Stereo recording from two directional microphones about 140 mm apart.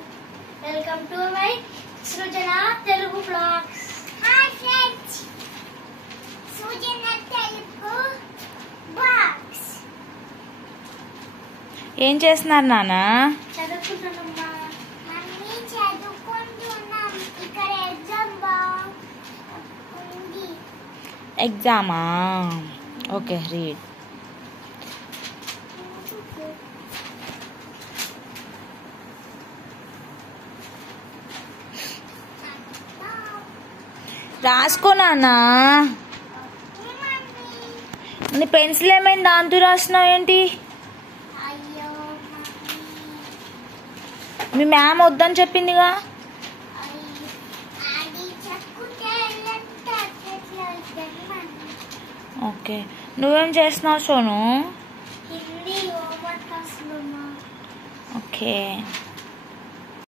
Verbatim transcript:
Welcome to my Srujana Telugu blogs. Hi friends, Srujana Telugu blogs. ఏం చేస్తున్నారు నాన్న? చదువుకుంటున్నామా. మమ్మీ చదువుకుంటున్నాం. ఇక్కడ ఎగ్జామ్ బాగుంది. ఎగ్జామా? Okay, read. రాసుకో నాన్న. నీ పెన్సిల్ ఏమైంది? దాంతో రాస్తున్నావు ఏంటి? మీ మ్యామ్ వద్దని చెప్పిందిగా. ఓకే, నువ్వేం చేస్తున్నావు సోను? ఓకే.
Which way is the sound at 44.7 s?
20° left (ahead or behind).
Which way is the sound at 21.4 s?
25° left (ahead or behind).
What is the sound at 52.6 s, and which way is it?
A woman's voice, 20° left (ahead or behind).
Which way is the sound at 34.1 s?
20° left (ahead or behind).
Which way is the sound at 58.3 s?
15° left (ahead or behind).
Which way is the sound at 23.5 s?
25° left (ahead or behind).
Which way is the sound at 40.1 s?
15° left (ahead or behind).